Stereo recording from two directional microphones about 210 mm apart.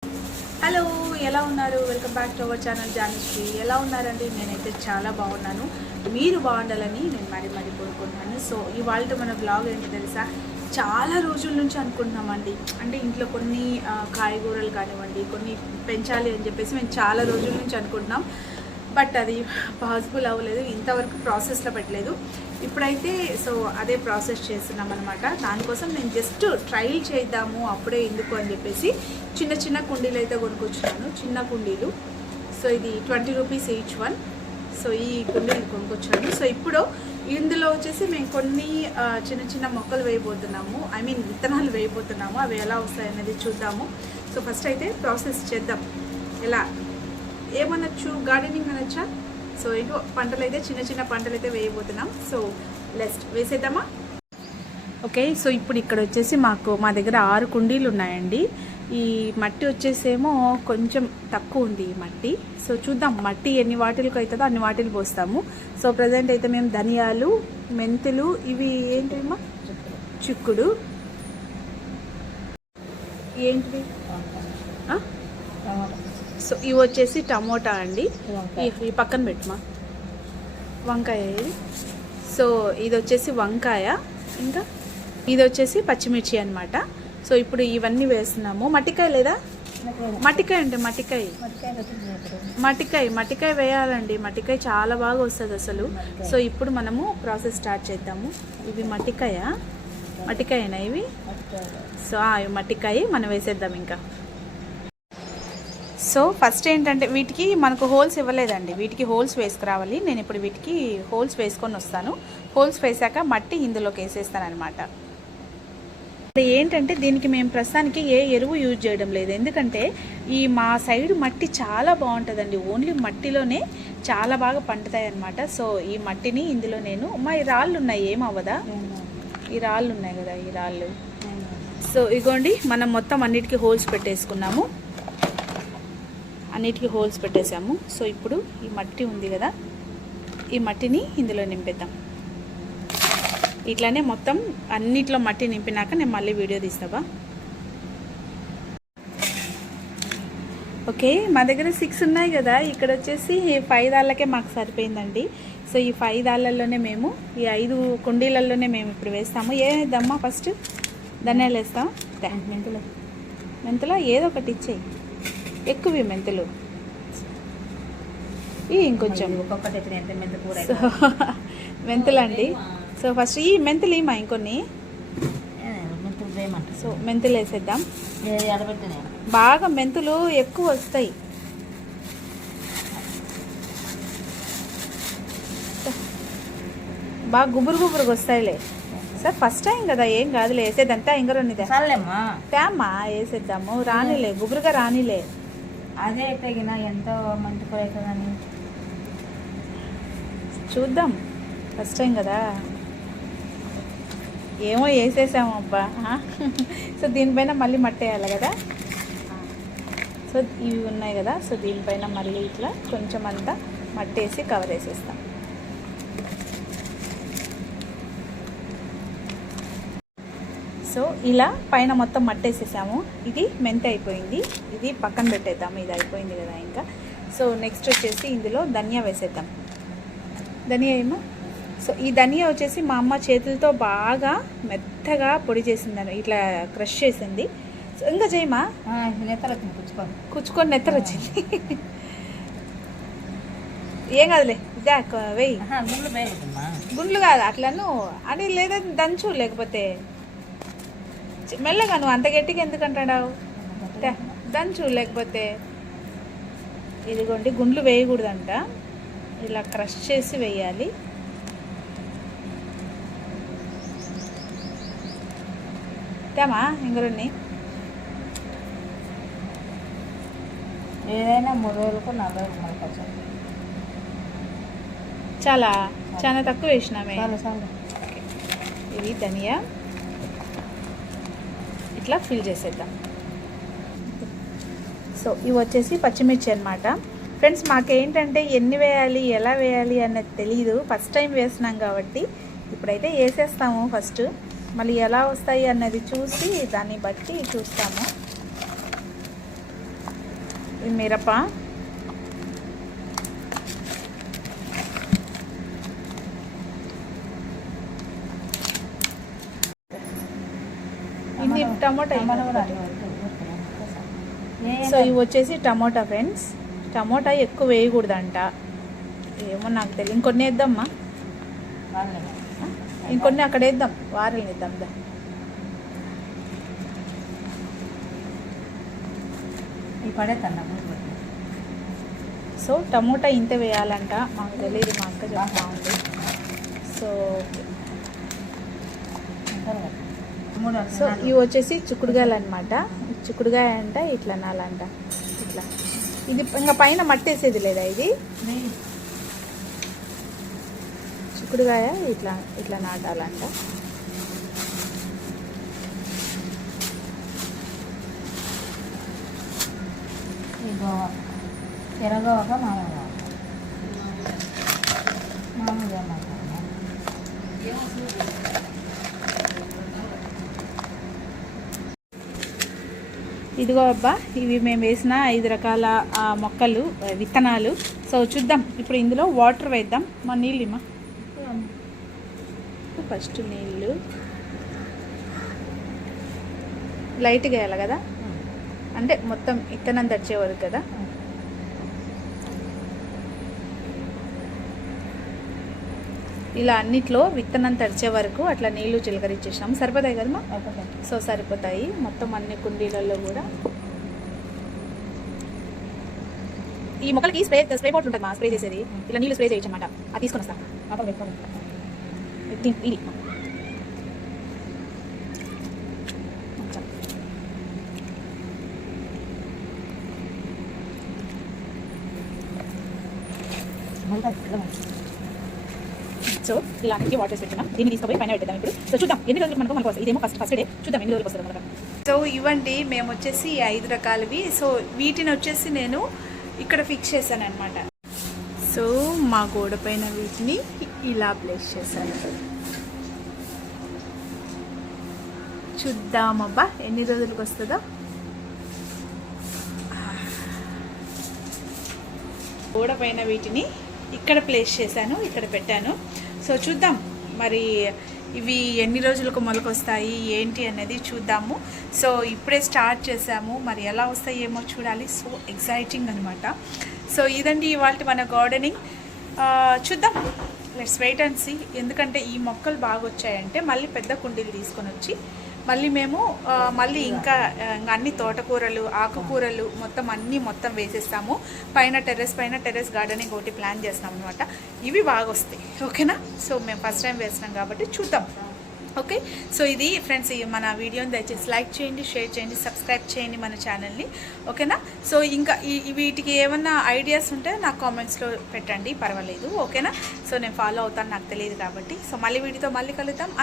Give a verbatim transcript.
Hello, ఎలా ఉన్నారు? Welcome back to our channel జానిశ్రీ. ఎలా ఉన్నారండి? నేనైతే చాలా బాగున్నాను. మీరు బాగుండాలని నేను మరి మరి కోరుకుంటున్నాను. సో ఇవాళ మన బ్లాగ్ ఏంటి తెలుసా? చాలా రోజుల నుంచి అనుకుంటున్నామండి, అంటే ఇంట్లో కొన్ని కాయగూరలు కానివ్వండి కొన్ని పెంచాలి అని చెప్పేసి మేము చాలా రోజుల నుంచి అనుకుంటున్నాం. బట్ అది పాసిబుల్ అవ్వలేదు, ఇంతవరకు ప్రాసెస్లో పెట్టలేదు. ఇప్పుడైతే సో అదే ప్రాసెస్ చేస్తున్నాం అనమాట. దానికోసం నేను జస్ట్ ట్రైల్ చేద్దాము అప్పుడే ఎందుకు అని చెప్పేసి చిన్న చిన్న కుండీలు అయితే కొనుక్కొచ్చున్నాను. చిన్న కుండీలు, సో ఇది twenty rupees each one. So ఈ కుండీలు కొనుక్కొచ్చాను. సో ఇప్పుడు ఇందులో వచ్చేసి మేము కొన్ని చిన్న చిన్న మొక్కలు వేయబోతున్నాము, ఐ మీన్ విత్తనాలు వేయబోతున్నాము. అవి ఎలా వస్తాయనేది చూద్దాము. సో ఫస్ట్ అయితే ప్రాసెస్ చేద్దాం. ఎలా ఏమనొచ్చు, గార్డెనింగ్ అనొచ్చా? సో ఇటు పంటలు అయితే చిన్న చిన్న పంటలు అయితే వేయబోతున్నాం. సో లెస్ట్ వేసేద్దామా? ఓకే, సో ఇప్పుడు ఇక్కడ వచ్చేసి మాకు మా దగ్గర ఆరు కుండీలు ఉన్నాయండి. ఈ మట్టి వచ్చేసేమో కొంచెం తక్కువ ఉంది ఈ మట్టి. సో చూద్దాం మట్టి ఎన్ని వాటిలకు అవుతుందో అన్ని వాటిలు పోస్తాము. సో ప్రజెంట్ అయితే మేము ధనియాలు, మెంతులు, ఇవి ఏంటమ్మా చిక్కుడు, ఏంటిది సో ఇవి వచ్చేసి టమోటా అండి. ఈ పక్కన పెట్టుమా. వంకాయ ఇది. సో ఇది వచ్చేసి వంకాయ, ఇంకా ఇది వచ్చేసి పచ్చిమిర్చి అనమాట. సో ఇప్పుడు ఇవన్నీ వేస్తున్నాము. మట్టికాయ లేదా? మట్టికాయ అంటే మట్టికాయ మట్టికాయ మట్టికాయ వేయాలండి. మట్టికాయ చాలా బాగా వస్తుంది అసలు. సో ఇప్పుడు మనము ప్రాసెస్ స్టార్ట్ చేద్దాము. ఇవి మట్టికాయ మట్టికాయనా ఇవి? సో ఇవి మట్టికాయ మనం వేసేద్దాం. ఇంకా సో ఫస్ట్ ఏంటంటే వీటికి మనకు హోల్స్ ఇవ్వలేదండి, వీటికి హోల్స్ వేసుకురావాలి. నేను ఇప్పుడు వీటికి హోల్స్ వేసుకొని వస్తాను. హోల్స్ వేసాక మట్టి ఇందులోకి వేసేస్తాను అనమాట. ఏంటంటే దీనికి మేము ప్రస్తుతానికి ఏ ఎరువు యూజ్ చేయడం లేదు, ఎందుకంటే ఈ మా సైడ్ మట్టి చాలా బాగుంటుందండి. ఓన్లీ మట్టిలోనే చాలా బాగా పండుతాయి అన్నమాట. సో ఈ మట్టిని ఇందులో నేను మా ఈ రాళ్ళు ఉన్నాయి, ఏమవ్వదా? ఈ రాళ్ళు ఉన్నాయి కదా, ఈ రాళ్ళు. సో ఇగోండి మనం మొత్తం అన్నిటికీ హోల్స్ పెట్టేసుకున్నాము, అన్నిటికీ హోల్స్ పెట్టేసాము. సో ఇప్పుడు ఈ మట్టి ఉంది కదా, ఈ మట్టిని ఇందులో నింపేద్దాం. ఇట్లానే మొత్తం అన్నిట్లో మట్టి నింపినాక నేను మళ్ళీ వీడియో తీస్తావా? ఓకే, మా దగ్గర సిక్స్ ఉన్నాయి కదా, ఇక్కడ వచ్చేసి ఫైవ్ దాళ్ళకే మాకు సరిపోయిందండి. సో ఈ ఫైవ్ దాళ్ళల్లోనే మేము ఈ ఐదు కుండీలలోనే మేము ఇప్పుడు వేస్తాము. ఏదమ్మా ఫస్ట్ ధనియాలు వేస్తాం, మెంతులు మెంతుల ఏదో ఒకటి ఇచ్చేయి, ఎక్కువ మెంతులు ఈ ఇంకొంచెం మెంతులు అండి. సో ఫస్ట్ ఈ మెంతులు ఇమా ఇంకొన్ని. సో మెంతులు వేసేద్దాం. బాగా మెంతులు ఎక్కువ వస్తాయి. బాగా గుబురు గుబురుగా వస్తాయిలే. సార్ ఫస్ట్ టైం కదా, ఏం కాదులే, వేసేదంతా ఇంకా రెండు తేమ్మా వేసేద్దాము. రానిలే, గుబురుగా రానిలే. అదే తగిన ఎంతో మంచి అవుతుందని చూద్దాం. ఫస్ట్ టైం కదా, ఏమో వేసేసాము అబ్బా. సో దీనిపైన మళ్ళీ మట్టి వేయాలి కదా. సో ఇవి ఉన్నాయి కదా, సో దీనిపైన మళ్ళీ ఇట్లా కొంచెం అంతా మట్టి వేసి కవర్ వేసేస్తాం. సో ఇలా పైన మొత్తం మట్టేసేసాము. ఇది మెంతి అయిపోయింది, ఇది పక్కన పెట్టేద్దాము. ఇది అయిపోయింది కదా ఇంకా. సో నెక్స్ట్ వచ్చేసి ఇందులో ధనియా వేసేద్దాం. ధనియా ఏమో, సో ఈ ధనియా వచ్చేసి మా అమ్మ చేతులతో బాగా మెత్తగా పొడి చేసిందని, ఇట్లా క్రష్ చేసింది. సో ఇంకా చేయమా, నెత్తలు వచ్చింది, కుచ్చుకొని కుచ్చుకొని నెత్తలు వచ్చింది. ఏం కాదులే, ఇదే వెయ్యి గుండ్లు కాదు అట్లను అని, లేదా దంచు, లేకపోతే మెల్లగా. నువ్వు అంత గట్టిగా ఎందుకంటాడావు? దంచు, లేకపోతే ఇదిగోండి, గుండ్లు వేయకూడదంట, ఇలా క్రష్ చేసి వేయాలి. తేమా ఇంగురుని ఏదైనా మూడు రోజులకు నలభై రూపాయలు పచ్చడి. చాలా చాలా తక్కువ వేసినామే. ఇవి ధనియా ఇట్లా ఫిల్ చేసేద్దాం. సో ఇవి వచ్చేసి పచ్చిమిర్చి అనమాట. ఫ్రెండ్స్, మాకేంటంటే ఎన్ని వేయాలి ఎలా వేయాలి అన్నది తెలీదు. ఫస్ట్ టైం వేసినాం కాబట్టి ఇప్పుడైతే వేసేస్తాము. ఫస్ట్ మళ్ళీ ఎలా వస్తాయి అన్నది చూసి దాన్ని బట్టి చూస్తాము. మిరప, ఇన్ని టమోటా. సో ఇవి వచ్చేసి టమోటా ఫ్రెండ్స్. టమోటా ఎక్కువ వేయకూడదంట, ఏమో నాకు తెలియదు. ఇంకొన్ని వేద్దామ్మా, ఇంకొన్ని అక్కడ వేద్దాం, వారలు వేద్దాం. దా సో టమోటా ఇంత వేయాలంట, మాకు తెలియదు, మా అక్క చెప్తా ఉంది. సో సో ఇవి వచ్చేసి చిక్కుడుగాయలు అనమాట. చిక్కుడుగాయ అంట ఇట్లా నాలంట, ఇట్లా. ఇది ఇంకా పైన మట్టేసేది లేదా, ఇది చిక్కుడుగాయ ఇట్లా ఇట్లా నాటాలంట. ఎరగవక మామూలుగా మామూలుగా ఇదిగో అబ్బా, ఇవి మేము వేసిన ఐదు రకాల మొక్కలు, విత్తనాలు. సో చూద్దాం ఇప్పుడు ఇందులో వాటర్ వేద్దాం. మా నీళ్ళు ఇమ్మా, ఫస్ట్ నీళ్ళు లైట్గా వేయాలి కదా, అంటే మొత్తం విత్తనం తెచ్చే వరకు కదా. ఇలా అన్నిట్లో విత్తనం తడిచే వరకు అట్లా నీళ్లు చిలకరించేసినాము. సరిపోతాయి కదమ్మా? సో సరిపోతాయి మొత్తం అన్ని కుండీలలో కూడా. ఈ మొక్కలకి స్ప్రే స్ప్రే బాటిల్ ఉంటుంది మా, స్ప్రే చేసేది. ఇలా నీళ్ళు స్ప్రే చేయొచ్చు అనమాట. అది తీసుకొని వస్తాను. ఇది సో ఇలా అన్నిటికీ వాటర్స్ పెట్టుకున్నాం. దీన్ని తీసుకుపోయి పైన పెట్టేద్దాం ఇప్పుడు. సో చూద్దాం ఎన్ని రోజులు మనకు మనకు వస్తాయి. ఇదేమో ఫస్ట్ ఫస్ట్ డే, చూద్దాం ఎన్ని రోజులకు వస్తుంది మనకు. సో ఇవ్వండి మేము వచ్చేసి ఐదు రకాలవి. సో వీటిని వచ్చేసి నేను ఇక్కడ ఫిక్స్ చేశాను అనమాట. సో మా గోడ పైన వీటిని ఇలా ప్లేస్ చేశాను. చూద్దామబ్బా ఎన్ని రోజులకు వస్తుందో. గోడ పైన వీటిని ఇక్కడ ప్లేస్ చేశాను, ఇక్కడ పెట్టాను. సో చూద్దాం మరి ఇవి ఎన్ని రోజులకు మొలకొస్తాయి ఏంటి అనేది చూద్దాము. సో ఇప్పుడే స్టార్ట్ చేసాము, మరి ఎలా వస్తాయి ఏమో చూడాలి. సో ఎక్సైటింగ్ అనమాట. సో ఇదండి ఇవాళ మన గార్డెనింగ్. చూద్దాం, లెట్స్ వెయిట్ అండ్ సీ. ఎందుకంటే ఈ మొక్కలు బాగా వచ్చాయంటే మళ్ళీ పెద్ద కుండీలు తీసుకొని వచ్చి మళ్ళీ మేము మళ్ళీ ఇంకా అన్ని తోటకూరలు, ఆకుకూరలు మొత్తం అన్నీ మొత్తం వేసేస్తాము. పైన టెర్రస్ పైన టెర్రస్ గార్డెనింగ్ ఒకటి ప్లాన్ చేస్తాం అనమాట. ఇవి బాగా వస్తాయి, ఓకేనా? సో మేము ఫస్ట్ టైం వేస్తున్నాం కాబట్టి చూద్దాం, ఓకే? సో ఇది ఫ్రెండ్స్ మన వీడియోని దయచేసి లైక్ చేయండి, షేర్ చేయండి, సబ్స్క్రైబ్ చేయండి మన ఛానల్ని, ఓకేనా? సో ఇంకా ఈ వీటికి ఏమన్నా ఐడియాస్ ఉంటే నాకు కామెంట్స్లో పెట్టండి, పర్వాలేదు, ఓకేనా? సో నేను ఫాలో అవుతాను, నాకు తెలియదు కాబట్టి. సో మళ్ళీ వీడియోతో మళ్ళీ కలుద్దాం.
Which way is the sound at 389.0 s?
5° right (ahead or behind).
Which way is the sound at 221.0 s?
10° left (ahead or behind).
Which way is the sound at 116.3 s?
10° right (ahead or behind).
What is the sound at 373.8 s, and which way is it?
Speech, 5° left (ahead or behind).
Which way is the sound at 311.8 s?
5° left (ahead or behind).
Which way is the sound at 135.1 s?
Centre (ahead or behind).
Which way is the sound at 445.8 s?
5° left (ahead or behind).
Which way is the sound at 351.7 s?
15° left (ahead or behind).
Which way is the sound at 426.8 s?
Centre (ahead or behind).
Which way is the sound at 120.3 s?
5° right (ahead or behind).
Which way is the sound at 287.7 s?
5° left (ahead or behind).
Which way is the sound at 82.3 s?
Centre (ahead or behind).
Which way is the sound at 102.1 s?
5° left (ahead or behind).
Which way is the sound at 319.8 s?
5° left (ahead or behind).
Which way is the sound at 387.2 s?
Centre (ahead or behind).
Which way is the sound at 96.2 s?
Centre (ahead or behind).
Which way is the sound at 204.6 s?
5° left (ahead or behind).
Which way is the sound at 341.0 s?
10° left (ahead or behind).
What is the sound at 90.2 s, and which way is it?
A woman's voice, 5° right (ahead or behind).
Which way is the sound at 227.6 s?
5° left (ahead or behind).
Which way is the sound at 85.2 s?
Centre (ahead or behind).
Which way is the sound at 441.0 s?
10° left (ahead or behind).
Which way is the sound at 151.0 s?
5° left (ahead or behind).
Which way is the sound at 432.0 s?
Centre (ahead or behind).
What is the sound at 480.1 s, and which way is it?
A woman's voice, centre (ahead or behind).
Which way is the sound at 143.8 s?
Centre (ahead or behind).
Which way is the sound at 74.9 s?
5° left (ahead or behind).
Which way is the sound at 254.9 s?
45° left (ahead or behind).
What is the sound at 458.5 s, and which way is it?
A woman's voice, centre (ahead or behind).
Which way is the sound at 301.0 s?
5° left (ahead or behind).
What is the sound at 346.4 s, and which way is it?
A woman's voice, 15° left (ahead or behind).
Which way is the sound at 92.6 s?
5° right (ahead or behind).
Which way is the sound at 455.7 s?
30° left (ahead or behind).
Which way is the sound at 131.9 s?
5° left (ahead or behind).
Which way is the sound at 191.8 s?
10° left (ahead or behind).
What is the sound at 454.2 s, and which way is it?
A woman's voice, 30° left (ahead or behind).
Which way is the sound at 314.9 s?
10° left (ahead or behind).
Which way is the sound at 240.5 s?
5° left (ahead or behind).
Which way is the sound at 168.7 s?
45° left (ahead or behind).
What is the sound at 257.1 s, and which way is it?
Speech, 5° left (ahead or behind).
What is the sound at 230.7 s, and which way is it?
A woman's voice, 10° left (ahead or behind).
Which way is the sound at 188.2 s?
Centre (ahead or behind).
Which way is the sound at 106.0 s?
Centre (ahead or behind).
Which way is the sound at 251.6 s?
5° left (ahead or behind).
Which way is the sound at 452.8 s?
35° left (ahead or behind).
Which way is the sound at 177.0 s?
5° left (ahead or behind).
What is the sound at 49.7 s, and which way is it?
Speech, 5° right (ahead or behind).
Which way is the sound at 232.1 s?
5° left (ahead or behind).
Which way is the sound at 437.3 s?
30° left (ahead or behind).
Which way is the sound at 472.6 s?
10° left (ahead or behind).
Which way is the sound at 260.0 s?
5° left (ahead or behind).